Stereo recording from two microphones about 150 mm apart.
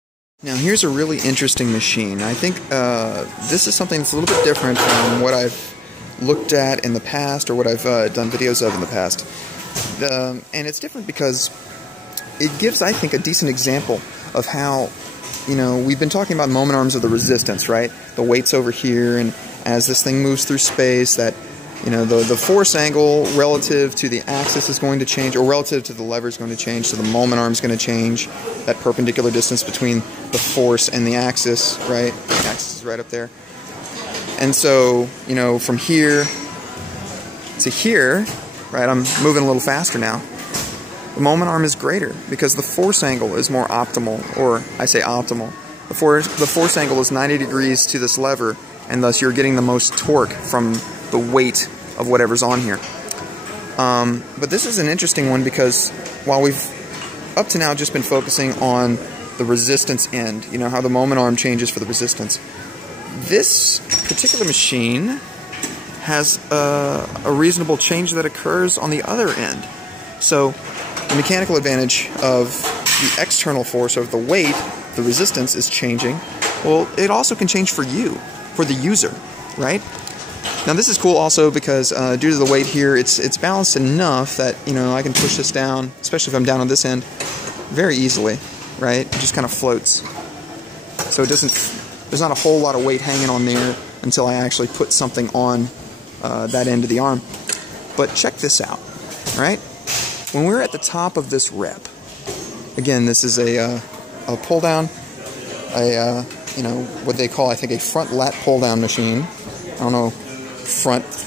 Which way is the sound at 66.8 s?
5° right (ahead or behind).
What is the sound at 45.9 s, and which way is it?
Speech, 20° right (ahead or behind).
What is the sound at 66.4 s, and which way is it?
Speech, 10° right (ahead or behind).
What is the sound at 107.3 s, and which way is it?
Speech, 5° right (ahead or behind).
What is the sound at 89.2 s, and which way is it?
Speech, 15° left (ahead or behind).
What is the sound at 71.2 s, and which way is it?
Speech, 5° left (ahead or behind).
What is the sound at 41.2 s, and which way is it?
Speech, 20° right (ahead or behind).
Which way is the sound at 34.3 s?
Centre (ahead or behind).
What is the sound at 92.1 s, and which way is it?
Speech, 25° left (ahead or behind).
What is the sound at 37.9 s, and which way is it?
Speech, 5° right (ahead or behind).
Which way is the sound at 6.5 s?
10° left (ahead or behind).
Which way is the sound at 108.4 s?
25° left (ahead or behind).